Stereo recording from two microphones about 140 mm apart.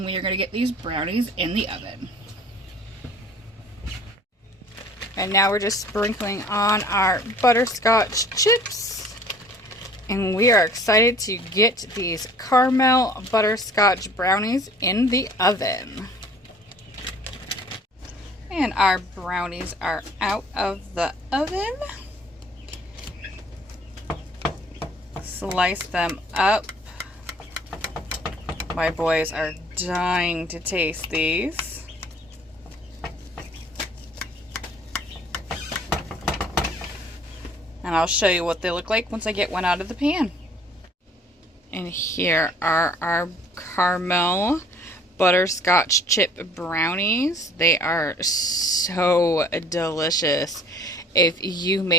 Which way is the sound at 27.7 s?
Centre (ahead or behind).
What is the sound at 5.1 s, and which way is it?
Speech, 25° left (ahead or behind).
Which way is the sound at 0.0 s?
40° right (ahead or behind).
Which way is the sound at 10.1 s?
20° left (ahead or behind).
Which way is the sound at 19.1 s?
Centre (ahead or behind).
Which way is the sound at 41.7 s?
15° left (ahead or behind).